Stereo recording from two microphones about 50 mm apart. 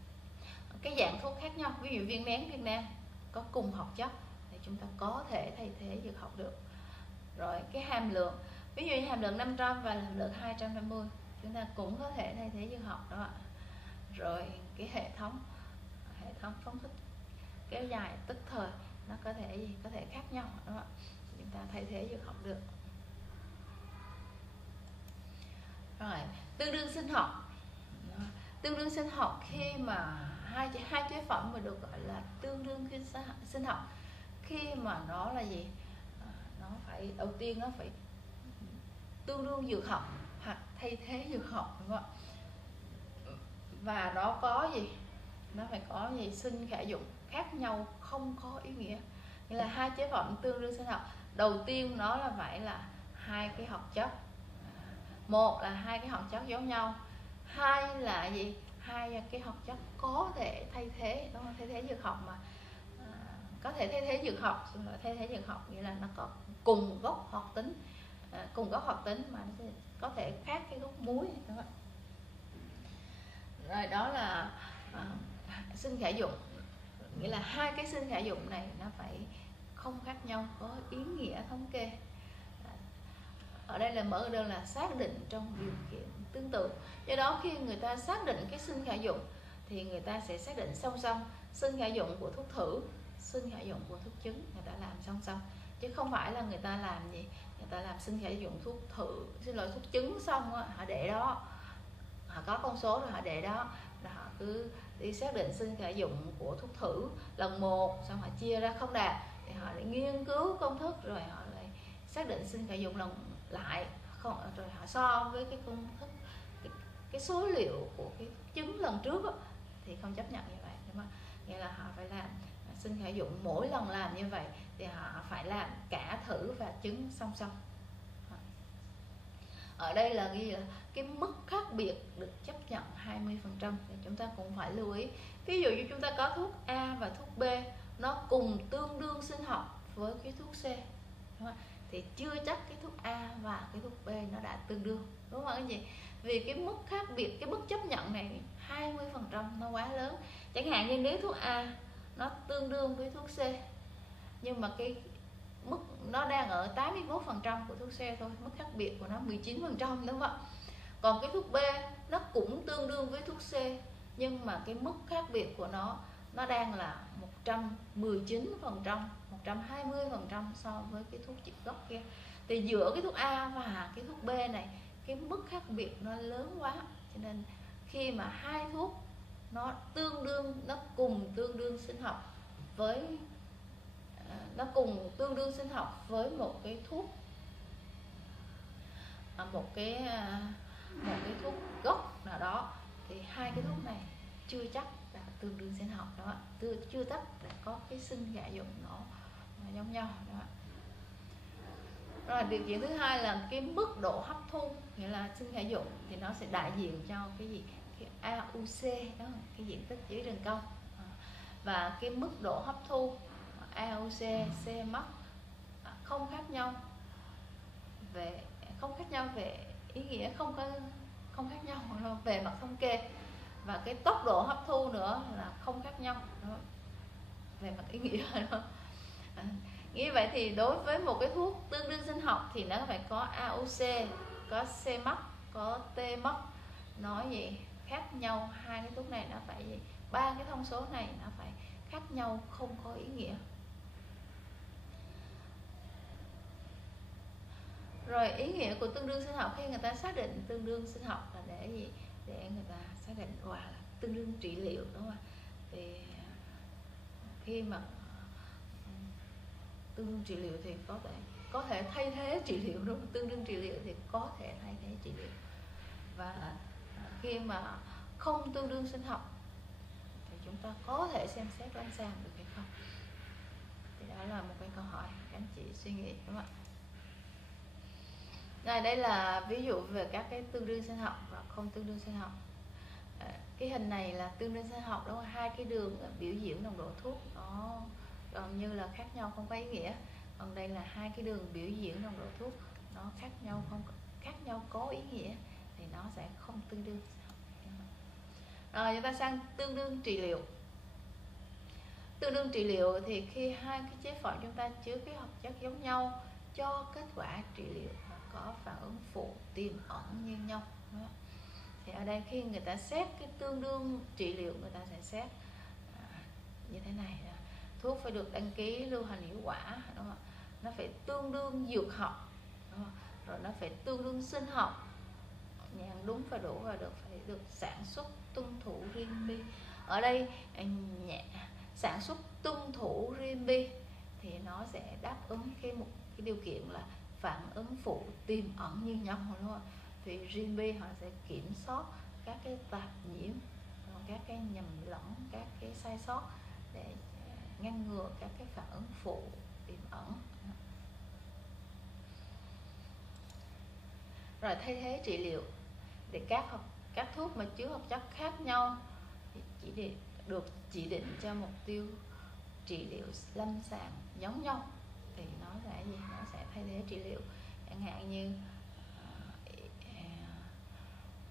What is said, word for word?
cái dạng thuốc khác nhau, ví dụ viên nén, viên nang có cùng hoạt chất thì chúng ta có thể thay thế dược học được. Rồi cái hàm lượng, ví dụ như hàm lượng năm trăm và hàm lượng hai trăm năm mươi, chúng ta cũng có thể thay thế dược học đó. Rồi cái hệ thống hệ thống phóng thích kéo dài tức thời nó có thể gì có thể khác nhau đó, chúng ta thay thế dược học được. Rồi tương đương sinh học, tương đương sinh học khi mà hai hai chế phẩm mà được gọi là tương đương sinh học khi mà nó là gì, nó phải đầu tiên nó phải tương đương dược học hoặc thay thế dược học, đúng không? Và nó có gì, nó phải có gì sinh khả dụng khác nhau không có ý nghĩa. Nghĩa là hai chế phẩm tương đương sinh học, đầu tiên nó là phải là hai cái hoạt chất, một là hai cái hoạt chất giống nhau, hai là gì, hai cái hoạt chất có thể thay thế, đúng không? Thay thế dược học mà à, có thể thay thế dược học, xin lỗi, thay thế dược học nghĩa là nó có cùng gốc hoạt tính, à, cùng gốc hoạt tính mà nó có thể khác cái gốc muối, đúng không? Rồi đó là à, sinh khả dụng, nghĩa là hai cái sinh khả dụng này nó phải không khác nhau, có ý nghĩa thống kê. Ở đây là mở đơn là xác định trong điều kiện tương tự. Do đó khi người ta xác định cái sinh khả dụng thì người ta sẽ xác định song song sinh khả dụng của thuốc thử, sinh khả dụng của thuốc chứng, người ta làm song song, chứ không phải là người ta làm gì, người ta làm sinh khả dụng thuốc thử, xin lỗi thuốc chứng xong đó, họ để đó, họ có con số rồi họ để đó, là họ cứ đi xác định sinh khả dụng của thuốc thử lần một, xong họ chia ra không đạt thì họ lại nghiên cứu công thức rồi họ lại xác định sinh khả dụng lần lại, không, rồi họ so với cái công thức cái, cái số liệu của cái chứng lần trước đó, thì không chấp nhận như vậy, đúng không? Nghĩa là họ phải làm sinh khả dụng, mỗi lần làm như vậy thì họ phải làm cả thử và chứng song song. Ở đây là ghi là cái mức khác biệt được chấp nhận hai mươi phần trăm, thì chúng ta cũng phải lưu ý. Ví dụ như chúng ta có thuốc A và thuốc B nó cùng tương đương sinh học với cái thuốc C, đúng không? Thì chưa chắc cái thuốc A và cái thuốc B nó đã tương đương, đúng không? Cái gì? Vì cái mức khác biệt, cái mức chấp nhận này hai mươi phần trăm nó quá lớn. Chẳng hạn như nếu thuốc A nó tương đương với thuốc C, nhưng mà cái mức nó đang ở tám mươi mốt phần trăm của thuốc C thôi, mức khác biệt của nó mười chín phần trăm, đúng không? Còn cái thuốc B nó cũng tương đương với thuốc C, nhưng mà cái mức khác biệt của nó nó đang là một trăm mười chín phần trăm, một trăm hai mươi phần trăm so với cái thuốc trị gốc kia. Thì giữa cái thuốc A và cái thuốc B này cái mức khác biệt nó lớn quá, cho nên khi mà hai thuốc nó tương đương, nó cùng tương đương sinh học với nó cùng tương đương sinh học với một cái thuốc một cái một cái thuốc gốc nào đó, thì hai cái thuốc này chưa chắc đã tương đương sinh học, đó, chưa chưa chắc đã có cái sinh khả dụng nó giống nhau, đó. Rồi điều kiện thứ hai là cái mức độ hấp thu, nghĩa là sinh khả dụng thì nó sẽ đại diện cho cái gì, cái a u xê đó, cái diện tích dưới rừng công, và cái mức độ hấp thu a u xê, Cmax không khác nhau về không khác nhau về ý nghĩa, không có không khác nhau về mặt thống kê, và cái tốc độ hấp thu nữa là không khác nhau đó, về mặt ý nghĩa đó. À, như vậy thì đối với một cái thuốc tương đương sinh học thì nó phải có a u xê, có Cmax, có Tmax, nói gì khác nhau, hai cái thuốc này nó phải gì, ba cái thông số này nó phải khác nhau, không có ý nghĩa. Rồi ý nghĩa của tương đương sinh học, khi người ta xác định tương đương sinh học là để gì, để người ta xác định wow, là tương đương trị liệu, đúng không ạ? Thì khi mà tương đương trị liệu thì có thể có thể thay thế trị liệu, đúng không? Tương đương trị liệu thì có thể thay thế trị liệu, và khi mà không tương đương sinh học thì chúng ta có thể xem xét lâm sàng được hay không. Thì đó là một cái câu hỏi các anh chị suy nghĩ, đúng không ạ? Rồi, đây là ví dụ về các cái tương đương sinh học và không tương đương sinh học. À, cái hình này là tương đương sinh học, đúng không? Hai cái đường biểu diễn nồng độ thuốc nó gần như là khác nhau, không có ý nghĩa. Còn đây là hai cái đường biểu diễn nồng độ thuốc nó khác nhau, không khác nhau có ý nghĩa, thì nó sẽ không tương đương sinh học. Rồi chúng ta sang tương đương trị liệu. Tương đương trị liệu thì khi hai cái chế phẩm chúng ta chứa cái hợp chất giống nhau cho kết quả trị liệu có phản ứng phụ tiềm ẩn như nhau. Đó. Thì ở đây khi người ta xét cái tương đương trị liệu, người ta sẽ xét à, như thế này: thuốc phải được đăng ký lưu hành hiệu quả, đúng không? Nó phải tương đương dược học, đúng không? Rồi nó phải tương đương sinh học, nhãn đúng và đủ, và được phải được sản xuất tuân thủ riêng bi. Ở đây nhẹ, sản xuất tuân thủ riêng bi thì nó sẽ đáp ứng cái một cái điều kiện là phản ứng phụ tiềm ẩn như nhau, đúng không? Thì riêng bi họ sẽ kiểm soát các cái tạp nhiễm, các cái nhầm lẫn, các cái sai sót để ngăn ngừa các cái phản ứng phụ tiềm ẩn. Rồi thay thế trị liệu, để các hợp, các thuốc mà chứa hợp chất khác nhau thì chỉ để được chỉ định cho mục tiêu trị liệu lâm sàng giống nhau thì nó sẽ gì, nó sẽ thay thế trị liệu. Chẳng hạn như uh,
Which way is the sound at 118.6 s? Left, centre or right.
Centre.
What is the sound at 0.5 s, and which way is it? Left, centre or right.
A woman's voice, centre.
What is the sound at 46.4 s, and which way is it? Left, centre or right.
A woman's voice, centre.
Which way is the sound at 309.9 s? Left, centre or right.
Centre.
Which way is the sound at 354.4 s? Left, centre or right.
Centre.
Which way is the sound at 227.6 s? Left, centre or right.
Centre.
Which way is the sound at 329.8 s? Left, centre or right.
Centre.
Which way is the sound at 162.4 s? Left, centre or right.
Centre.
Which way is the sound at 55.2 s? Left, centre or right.
Centre.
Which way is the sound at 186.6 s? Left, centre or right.
Centre.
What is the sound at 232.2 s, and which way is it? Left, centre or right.
A woman's voice, centre.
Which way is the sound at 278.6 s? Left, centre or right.
Centre.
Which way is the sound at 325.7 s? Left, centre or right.
Centre.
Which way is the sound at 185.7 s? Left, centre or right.
Centre.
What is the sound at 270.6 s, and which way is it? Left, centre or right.
A woman's voice, centre.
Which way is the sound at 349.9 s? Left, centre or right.
Centre.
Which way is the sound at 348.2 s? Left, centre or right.
Centre.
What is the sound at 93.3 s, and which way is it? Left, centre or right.
A woman's voice, centre.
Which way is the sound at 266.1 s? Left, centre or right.
Right.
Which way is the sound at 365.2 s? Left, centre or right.
Centre.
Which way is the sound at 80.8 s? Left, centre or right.
Centre.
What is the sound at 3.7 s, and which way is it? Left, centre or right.
A woman's voice, centre.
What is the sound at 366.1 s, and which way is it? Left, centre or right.
A woman's voice, centre.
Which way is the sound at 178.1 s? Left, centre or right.
Centre.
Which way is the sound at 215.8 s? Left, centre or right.
Centre.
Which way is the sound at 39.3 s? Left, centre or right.
Centre.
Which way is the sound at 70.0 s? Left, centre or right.
Centre.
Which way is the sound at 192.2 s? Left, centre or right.
Centre.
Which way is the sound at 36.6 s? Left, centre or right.
Centre.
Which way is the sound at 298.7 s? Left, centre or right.
Centre.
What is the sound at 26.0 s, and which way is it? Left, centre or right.
A woman's voice, centre.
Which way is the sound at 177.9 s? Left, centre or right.
Centre.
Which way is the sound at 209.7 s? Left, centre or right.
Centre.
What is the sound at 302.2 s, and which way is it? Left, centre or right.
A woman's voice, centre.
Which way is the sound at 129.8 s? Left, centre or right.
Centre.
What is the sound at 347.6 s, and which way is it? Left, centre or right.
A woman's voice, centre.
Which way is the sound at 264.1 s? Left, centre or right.
Centre.